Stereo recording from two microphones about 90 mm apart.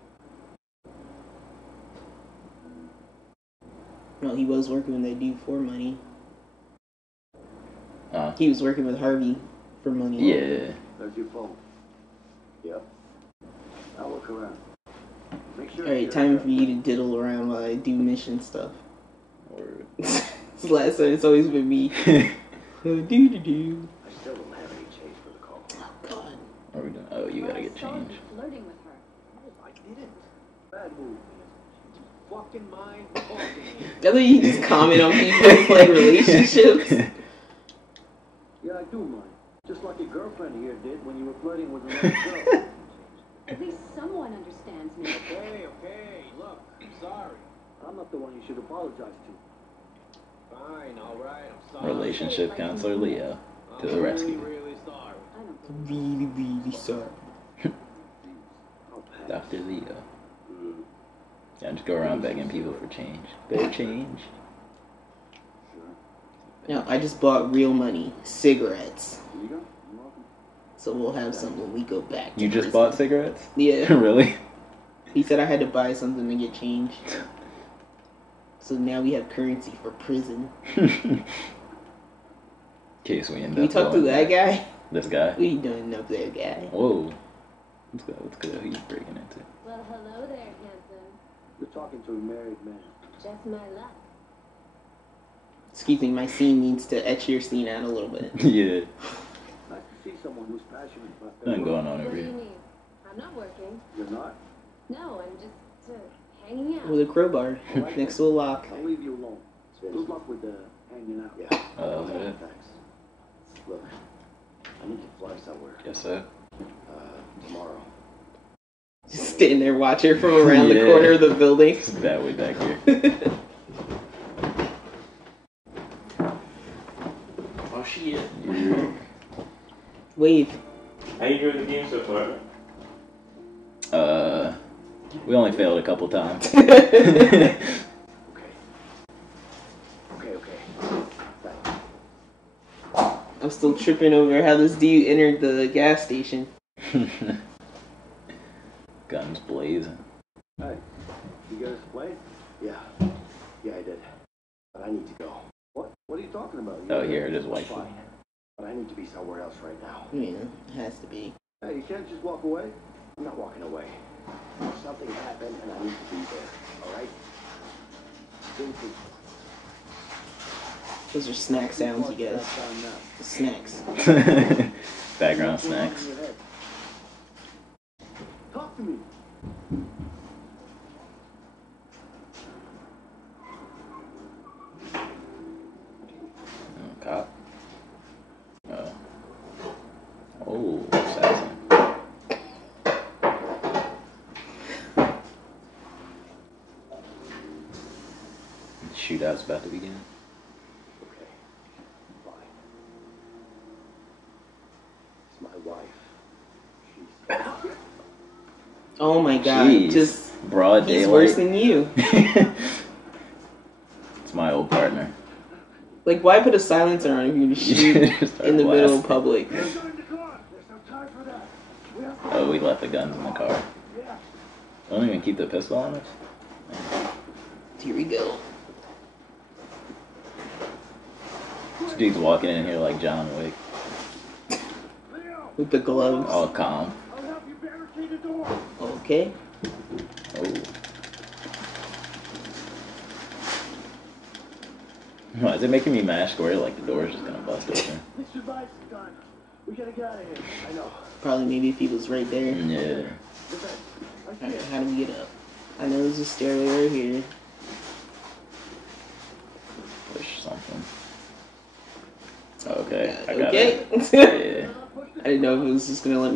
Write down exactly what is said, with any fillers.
Well, he was working with that dude for money. Uh, he was working with Harvey for money. Yeah. That's your phone. Yep. I'll look around. Make sure. Alright, time for you to diddle around while I do mission stuff. Word. This last time it's always been me. do do do. I still don't have any change for the call. Oh God. Are we done? Oh, you gotta get change. Flirting with her. Oh, I didn't. Bad move. Fucking mind. I thought you just comment on people's like relationships. Yeah, I do mind. Just like your girlfriend here did when you were flirting with another girl. At least someone understands me. Okay, okay. Look, I'm sorry. I'm not the one you should apologize to. Fine, all right. I'm sorry. Relationship counselor Leo to the rescue. I'm really sorry. I'm really, really sorry. Doctor Leo. Yeah, just go around begging people for change. Beg change. No, I just bought real money. Cigarettes. So we'll have some when we go back. You just bought cigarettes? Yeah. Really? He said I had to buy something to get change. So now we have currency for prison. In case we end Can up. Can we talk to that guy? This guy? What are you doing up there, guy? Whoa. Let's go. Let's go. Who are you breaking into? Well, hello there, handsome. You're talking to a married man. Just my luck. Excuse me, my scene needs to etch your scene out a little bit. Yeah. Nice to see someone who's passionate about their Nothing going on over here. What do you mean? I'm not working. You're not? No, I'm just uh, hanging out. With a crowbar right, next to a lock. I'll leave you alone. Good luck with the hanging out. Yeah. Oh, uh, okay. Yeah. Thanks. Look, I need to fly somewhere. Yes, sir. Uh, tomorrow. Just standing there watching her from around yeah. the corner of the building. That way back here. Oh shit. Yeah. Wave. How you doing the game so far? Uh, we only failed a couple times. okay. Okay, okay. I'm still tripping over how this dude entered the gas station. Guns blazing. Hey, you guys play? Yeah. Yeah, I did. But I need to go. What? What are you talking about? You oh, here it is, wife. Fine. But I need to be somewhere else right now. Yeah, it has to be. Hey, you can't just walk away? I'm not walking away. Something happened and I need to be there, alright? Those are snack sounds, you guys. Snacks. Background snacks. Talk to me. Oh, cop. Oh. Oh, assassin. Shootout's about to begin. Okay, fine. It's my wife. She's... Oh my god, Jeez. just broad daylight. He's worse than you. It's my old partner. Like, why put a silencer on if you just shoot in the middle of public? Oh, we left the guns in the car. Don't even keep the pistol on us? Here we go. This dude's walking in here like John Wick. With the gloves. All calm. Okay. Oh. Why is it making me mash square like the door's just gonna bust open? We gotta get out of here. I know. Probably maybe if he was right there. Yeah. Alright, how do we get up? I know there's a stairway right here. Push something. Okay, I got okay. it. Yeah. I didn't know if it was just gonna let me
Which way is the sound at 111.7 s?
10° right (ahead or behind).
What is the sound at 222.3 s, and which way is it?
Speech, 15° right (ahead or behind).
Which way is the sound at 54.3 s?
10° right (ahead or behind).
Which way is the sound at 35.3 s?
15° right (ahead or behind).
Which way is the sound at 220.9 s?
5° right (ahead or behind).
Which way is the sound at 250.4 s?
15° right (ahead or behind).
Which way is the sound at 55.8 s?
10° left (ahead or behind).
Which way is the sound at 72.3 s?
15° right (ahead or behind).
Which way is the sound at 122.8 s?
10° left (ahead or behind).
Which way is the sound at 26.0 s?
10° left (ahead or behind).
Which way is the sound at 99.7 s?
Centre (ahead or behind).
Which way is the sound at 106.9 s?
10° left (ahead or behind).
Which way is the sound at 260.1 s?
15° right (ahead or behind).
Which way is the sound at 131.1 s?
30° right (ahead or behind).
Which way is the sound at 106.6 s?
10° right (ahead or behind).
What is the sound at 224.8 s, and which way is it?
Speech, 15° right (ahead or behind).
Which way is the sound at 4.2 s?
10° left (ahead or behind).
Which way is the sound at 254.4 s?
10° left (ahead or behind).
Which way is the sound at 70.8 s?
10° left (ahead or behind).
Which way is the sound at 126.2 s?
15° left (ahead or behind).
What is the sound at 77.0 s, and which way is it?
Speech, 15° right (ahead or behind).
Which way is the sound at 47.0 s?
10° right (ahead or behind).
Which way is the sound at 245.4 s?
15° right (ahead or behind).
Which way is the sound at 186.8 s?
15° right (ahead or behind).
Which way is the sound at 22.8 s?
10° left (ahead or behind).